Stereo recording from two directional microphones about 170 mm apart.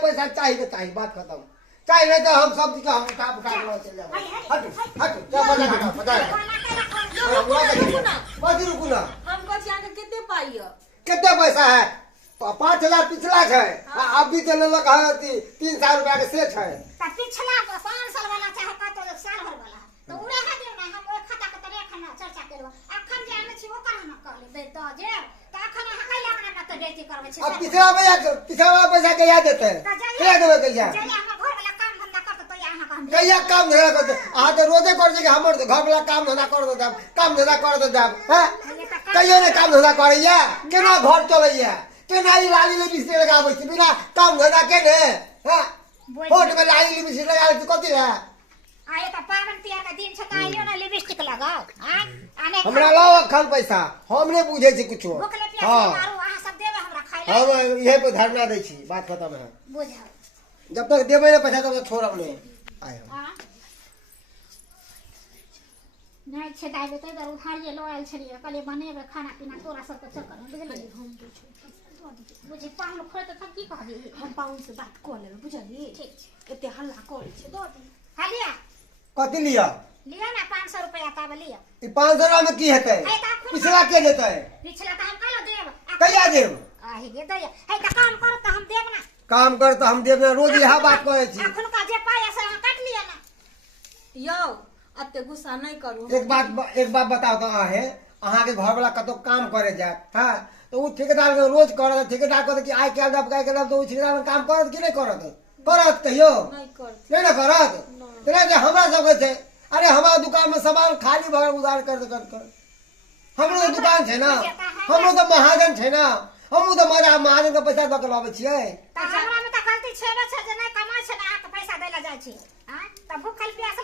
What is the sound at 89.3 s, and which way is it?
A man's voice, 15° right (ahead or behind).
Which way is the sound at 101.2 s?
35° right (ahead or behind).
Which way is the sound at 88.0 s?
15° left (ahead or behind).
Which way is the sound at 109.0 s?
35° right (ahead or behind).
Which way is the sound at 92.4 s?
20° right (ahead or behind).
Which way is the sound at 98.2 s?
35° right (ahead or behind).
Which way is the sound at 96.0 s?
45° right (ahead or behind).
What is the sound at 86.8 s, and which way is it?
Speech, 15° right (ahead or behind).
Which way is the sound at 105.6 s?
35° right (ahead or behind).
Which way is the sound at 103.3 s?
40° right (ahead or behind).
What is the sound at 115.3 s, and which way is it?
A man's voice, 40° right (ahead or behind).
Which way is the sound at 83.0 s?
25° right (ahead or behind).